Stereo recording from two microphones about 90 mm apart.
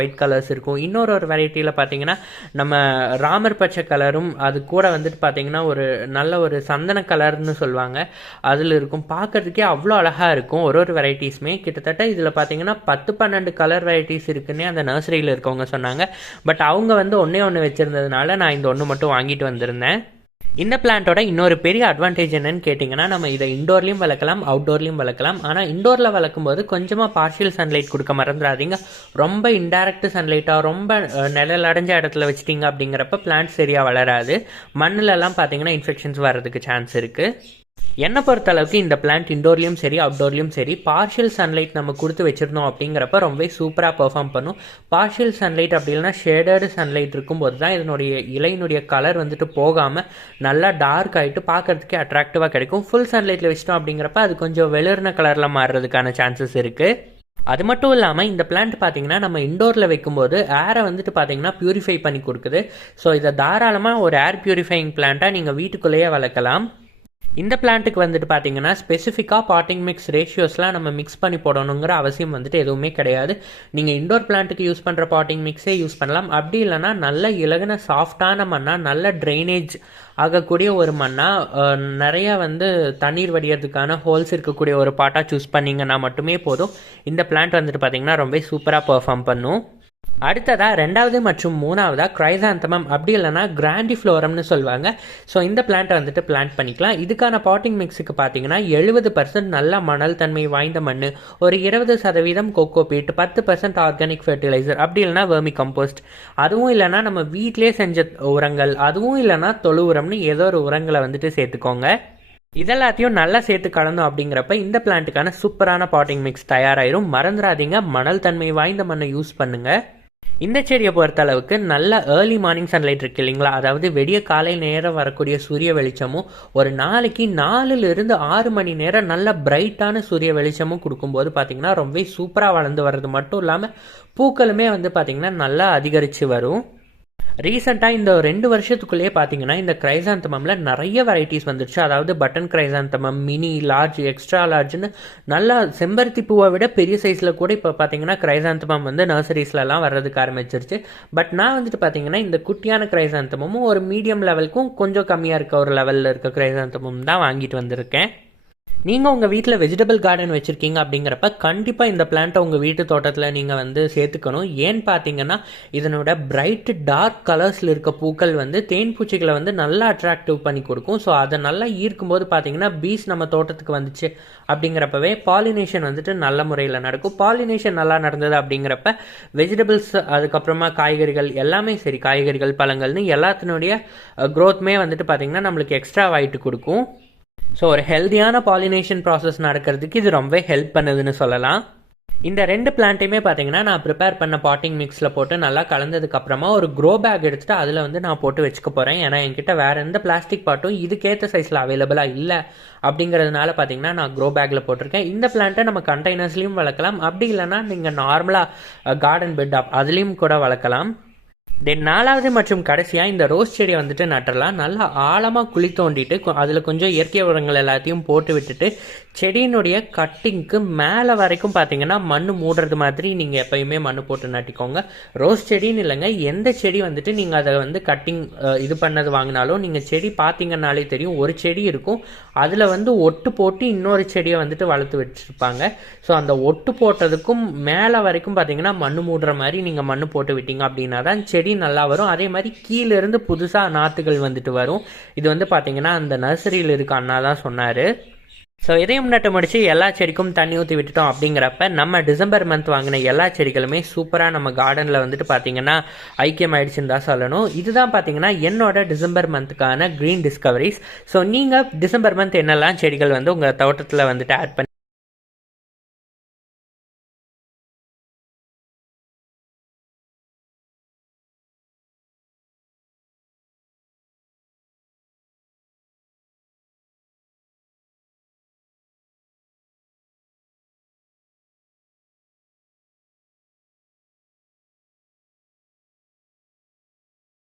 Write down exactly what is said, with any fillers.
White colours இருக்கும். இன்னொரு ஒரு வெரைட்டியில் பார்த்தீங்கன்னா நம்ம ராமர் பச்சை கலரும் அது கூட வந்துட்டு பார்த்தீங்கன்னா ஒரு நல்ல ஒரு சந்தன கலர்னு சொல்லுவாங்க அதில் இருக்கும். பார்க்கறதுக்கே அவ்வளோ அழகாக இருக்கும் ஒரு ஒரு வெரைட்டிஸுமே. கிட்டத்தட்ட இதில் பார்த்தீங்கன்னா பத்து பன்னெண்டு கலர் வெரைட்டிஸ் இருக்குன்னே அந்த நர்சரியில் இருக்கவங்க சொன்னாங்க. பட் அவங்க வந்து ஒன்றே ஒன்று வச்சுருந்ததுனால நான் இந்த ஒன்று மட்டும் வாங்கிட்டு வந்திருந்தேன். இந்த பிளான்ட்டோட இன்னொரு பெரிய அட்வான்டேஜ் என்னன்னு கேட்டிங்கன்னா நம்ம இதை இண்டோர்லையும் வளர்க்கலாம் அவுட்டோர்லையும் வளர்க்கலாம். ஆனால் இண்டோரில் வளர்க்கும் போது கொஞ்சமாக பார்ஷியல் சன்லைட் கொடுக்க மறந்துடாதீங்க. ரொம்ப இன்டைரக்ட் சன்லைட்டாக ரொம்ப நிழல் அடைஞ்ச இடத்துல வச்சிட்டிங்க அப்படிங்கிறப்ப பிளான்ட் சரியாக வளராது. மண்ணிலெல்லாம் பார்த்தீங்கன்னா இன்ஃபெக்ஷன்ஸ் வர்றதுக்கு சான்ஸ் இருக்குது. என்னை பொறுத்தளவுக்கு இந்த பிளான்ட் இண்டோர்லையும் சரி அவுட்டோர்லையும் சரி பார்ஷியல் சன்லைட் நம்ம கொடுத்து வச்சுருந்தோம் அப்படிங்கிறப்ப ரொம்பவே சூப்பராக பெர்ஃபார்ம் பண்ணும். பார்ஷியல் சன்லைட் அப்படி இல்லைனா ஷேடடு சன்லைட் இருக்கும்போது தான் இதனுடைய இலையினுடைய கலர் வந்துட்டு போகாமல் நல்லா டார்க் ஆகிட்டு பார்க்கறதுக்கே அட்ராக்டிவாக கிடைக்கும். ஃபுல் சன்லைட்டில் வச்சிட்டோம் அப்படிங்கிறப்ப அது கொஞ்சம் வெளிர்ன கலரில் மாறுறதுக்கான சான்சஸ் இருக்குது. அது மட்டும் இல்லாமல் இந்த பிளான்ட் பார்த்தீங்கன்னா நம்ம இண்டோரில் வைக்கும்போது ஏரை வந்துட்டு பார்த்தீங்கன்னா பியூரிஃபை பண்ணி கொடுக்குது. ஸோ இதை தாராளமாக ஒரு ஏர் பியூரிஃபையிங் பிளான்ட்டாக நீங்கள் வீட்டுக்குள்ளேயே வளர்க்கலாம். இந்த பிளான்ட்டுக்கு வந்துட்டு பார்த்தீங்கன்னா ஸ்பெசிஃபிக்காக பாட்டிங் மிக்ஸ் ரேஷியோஸ்லாம் நம்ம மிக்ஸ் பண்ணி போடணுங்கிற அவசியம் வந்துட்டு எதுவுமே கிடையாது. நீங்கள் இண்டோர் பிளான்ட்டுக்கு யூஸ் பண்ணுற பாட்டிங் மிக்ஸே யூஸ் பண்ணலாம். அப்படி இல்லைனா நல்ல இலகுன சாஃப்டான மண்ணாக நல்ல ட்ரைனேஜ் ஆகக்கூடிய ஒரு மண்ணாக நிறையா வந்து தண்ணீர் வடிகிறதுக்கான ஹோல்ஸ் இருக்கக்கூடிய ஒரு பாட்டாக சூஸ் பண்ணிங்கன்னா மட்டுமே போதும். இந்த பிளான்ட் வந்துட்டு பார்த்தீங்கன்னா ரொம்ப சூப்பராக பெர்ஃபார்ம் பண்ணும். அடுத்ததாக ரெண்டாவது மற்றும் மூணாவதாக கிரைசாந்தமம் அப்படி இல்லைனா கிராண்டிஃப்ளோரம்னு சொல்லுவாங்க. ஸோ இந்த பிளான்ட்டை வந்துட்டு பிளான்ட் பண்ணிக்கலாம். இதுக்கான பாட்டிங் மிக்ஸுக்கு பார்த்தீங்கன்னா எழுபது பர்சன்ட் நல்ல மணல் தன்மை வாய்ந்த மண், ஒரு இருபது சதவீதம் கோகோ பீட், பத்து பர்சன்ட் ஆர்கானிக் ஃபெர்டிலைசர் அப்படி இல்லைனா வெர்மி கம்போஸ்ட், அதுவும் இல்லைனா நம்ம வீட்டிலே செஞ்ச உரங்கள், அதுவும் இல்லைனா தொழு உரம்னு ஏதோ ஒரு உரங்களை வந்துட்டு சேர்த்துக்கோங்க. இதெல்லாத்தையும் நல்லா சேர்த்து கலந்தோம் அப்படிங்கிறப்ப இந்த பிளான்ட்டுக்கான சூப்பரான பாட்டிங் மிக்ஸ் தயாராகிடும். மறந்துடாதீங்க, மணல் தன்மை வாய்ந்த மண்ணை யூஸ் பண்ணுங்கள். இந்த செடியை பொறுத்த அளவுக்கு நல்ல ஏர்லி மார்னிங் சன்லைட் இருக்கு இல்லைங்களா, அதாவது வெடிய காலை நேரம் வரக்கூடிய சூரிய வெளிச்சமும் ஒரு நாளைக்கு நாலுல இருந்து ஆறு மணி நேரம் நல்ல பிரைட்டான சூரிய வெளிச்சமும் கொடுக்கும்போது பார்த்தீங்கன்னா ரொம்ப சூப்பராக வளர்ந்து வர்றது மட்டும் இல்லாமல் பூக்களுமே வந்து பார்த்தீங்கன்னா நல்லா அதிகரித்து வரும். ரீசெண்டாக இந்த ரெண்டு வருஷத்துக்குள்ளேயே பார்த்தீங்கன்னா இந்த கிரைசாந்தமமில் நிறைய வெரைட்டிஸ் வந்துடுச்சு. அதாவது பட்டன் கிரைசாந்தமம், மினி, லார்ஜ், எக்ஸ்ட்ரா லார்ஜ்னு நல்லா செம்பருத்தி பூவை விட பெரிய சைஸில் கூட இப்போ பார்த்தீங்கன்னா கிரைசாந்தமம் வந்து நர்சரிஸ்லலாம் வர்றதுக்கு ஆரம்பிச்சிருச்சு. பட் நான் வந்துட்டு பார்த்தீங்கன்னா இந்த குட்டியான கிரைசாந்தமமும் ஒரு மீடியம் லெவலுக்கும் கொஞ்சம் கம்மியாக இருக்க ஒரு லெவலில் இருக்க கிரைசாந்தமம் தான் வாங்கிட்டு வந்திருக்கேன். நீங்கள் உங்கள் வீட்டில் வெஜிடபிள் கார்டன் வச்சுருக்கீங்க அப்படிங்கிறப்ப கண்டிப்பாக இந்த பிளான்ட்டை உங்கள் வீட்டு தோட்டத்தில் நீங்கள் வந்து சேர்த்துக்கணும். ஏன்னு பார்த்தீங்கன்னா இதனோட பிரைட் டார்க் கலர்ஸில் இருக்க பூக்கள் வந்து தேன் பூச்சிகளை வந்து நல்லா அட்ராக்டிவ் பண்ணி கொடுக்கும். ஸோ அதை நல்லா ஈர்க்கும்போது பார்த்தீங்கன்னா பீஸ் நம்ம தோட்டத்துக்கு வந்துச்சு அப்படிங்கிறப்பவே பாலினேஷன் வந்துட்டு நல்ல முறையில் நடக்கும். பாலினேஷன் நல்லா நடந்தது அப்படிங்கிறப்ப வெஜிடபிள்ஸ், அதுக்கப்புறமா காய்கறிகள் எல்லாமே சரி, காய்கறிகள் பழங்கள்னு எல்லாத்தினுடைய க்ரோத்துமே வந்துட்டு பார்த்தீங்கன்னா நம்மளுக்கு எக்ஸ்ட்ரா ஆகிட்டு கொடுக்கும். ஸோ ஒரு ஹெல்த்தியான பாலினேஷன் ப்ராசஸ் நடக்கிறதுக்கு இது ரொம்ப ஹெல்ப் பண்ணுதுன்னு சொல்லலாம். இந்த ரெண்டு பிளான்ட்டையுமே பார்த்தீங்கன்னா நான் ப்ரிப்பேர் பண்ண பாட்டிங் மிக்ஸில் போட்டு நல்லா கலந்ததுக்கப்புறமா ஒரு க்ரோ பேக் எடுத்துகிட்டு அதில் வந்து நான் போட்டு வச்சுக்க போகிறேன். ஏன்னா என்கிட்ட வேறு எந்த பிளாஸ்டிக் பாட்டும் இதுக்கேற்ற சைஸில் அவைலபிளாக இல்லை அப்படிங்கிறதுனால பார்த்தீங்கன்னா நான் க்ரோ பேக்கில் போட்டிருக்கேன். இந்த பிளான்ட்டை நம்ம கண்டெய்னர்ஸ்லையும் வளர்க்கலாம், அப்படி இல்லைனா நீங்கள் நார்மலாக கார்டன் பெட் அப் அதுலேயும் கூட வளர்க்கலாம். தென் நாலாவது மற்றும் கடைசியாக இந்த ரோஸ் செடியை வந்துட்டு நட்டுறலாம். நல்லா ஆழமாக குழி தோண்டிட்டு அதில் கொஞ்சம் இயற்கை உரங்கள் எல்லாத்தையும் போட்டு விட்டுட்டு செடியினுடைய கட்டிங்க்கு மேலே வரைக்கும் பார்த்தீங்கன்னா மண் மூடுறது மாதிரி நீங்கள் எப்பயுமே மண் போட்டு நட்டிக்கோங்க. ரோஸ் செடின்னு இல்லைங்க, எந்த செடி வந்துட்டு நீங்கள் அதை வந்து கட்டிங் இது பண்ணது வாங்கினாலும் நீங்கள் செடி பார்த்தீங்கன்னாலே தெரியும், ஒரு செடி இருக்கும் அதில் வந்து ஒட்டு போட்டு இன்னொரு செடியை வந்துட்டு வளர்த்து வச்சுருப்பாங்க. ஸோ அந்த ஒட்டு போட்டதுக்கும் மேலே வரைக்கும் பார்த்தீங்கன்னா மண் மூடுற மாதிரி நீங்கள் மண் போட்டு விட்டீங்க அப்படின்னா தான் செடி நல்லா வரும். அதே மாதிரி கீழே இருந்து புதுசாக நாற்றுகள் வந்துட்டு வரும். இது வந்து பார்த்தீங்கன்னா அந்த நர்சரியில் இருக்க அண்ணா தான் சொன்னார். ஸோ இதையும் நட்டு முடிச்சு எல்லா செடிக்கும் தண்ணி ஊற்றி விட்டுட்டோம் அப்படிங்கிறப்ப நம்ம டிசம்பர் மந்த் வாங்கின எல்லா செடிகளுமே சூப்பராக நம்ம கார்டனில் வந்துட்டு பார்த்தீங்கன்னா ஐக்கியம் ஆயிடுச்சுன்னு தான் சொல்லணும். இதுதான் பார்த்தீங்கன்னா என்னோட டிசம்பர் மந்த்துக்கான க்ரீன் டிஸ்கவரிஸ். ஸோ நீங்கள் டிசம்பர் மந்த் என்னெல்லாம் செடிகள் வந்து உங்கள் தோட்டத்தில் வந்துட்டு ஆட் பண்ணி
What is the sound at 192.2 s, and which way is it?
Speech, 15° right (ahead or behind).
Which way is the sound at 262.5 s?
5° right (ahead or behind).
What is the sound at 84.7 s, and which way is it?
Speech, 20° right (ahead or behind).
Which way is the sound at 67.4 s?
10° right (ahead or behind).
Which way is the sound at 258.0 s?
30° right (ahead or behind).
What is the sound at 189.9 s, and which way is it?
Speech, 25° right (ahead or behind).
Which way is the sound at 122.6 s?
15° right (ahead or behind).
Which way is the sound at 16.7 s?
25° right (ahead or behind).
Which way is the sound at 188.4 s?
45° right (ahead or behind).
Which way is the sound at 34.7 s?
30° right (ahead or behind).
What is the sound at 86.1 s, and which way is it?
A man's voice, 25° right (ahead or behind).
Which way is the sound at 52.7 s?
35° right (ahead or behind).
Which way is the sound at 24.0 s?
40° right (ahead or behind).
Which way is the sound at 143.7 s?
30° right (ahead or behind).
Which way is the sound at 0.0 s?
25° right (ahead or behind).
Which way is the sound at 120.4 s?
15° right (ahead or behind).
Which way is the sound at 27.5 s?
20° right (ahead or behind).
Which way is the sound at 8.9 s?
25° right (ahead or behind).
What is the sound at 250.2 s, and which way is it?
Speech, 30° right (ahead or behind).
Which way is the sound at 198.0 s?
30° right (ahead or behind).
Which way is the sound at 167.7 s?
45° right (ahead or behind).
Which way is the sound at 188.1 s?
30° right (ahead or behind).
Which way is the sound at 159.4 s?
45° right (ahead or behind).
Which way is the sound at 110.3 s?
40° right (ahead or behind).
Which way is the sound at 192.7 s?
30° right (ahead or behind).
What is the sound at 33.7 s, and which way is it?
Speech, 20° right (ahead or behind).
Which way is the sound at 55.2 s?
15° right (ahead or behind).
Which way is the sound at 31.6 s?
15° right (ahead or behind).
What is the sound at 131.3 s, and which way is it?
Speech, 30° right (ahead or behind).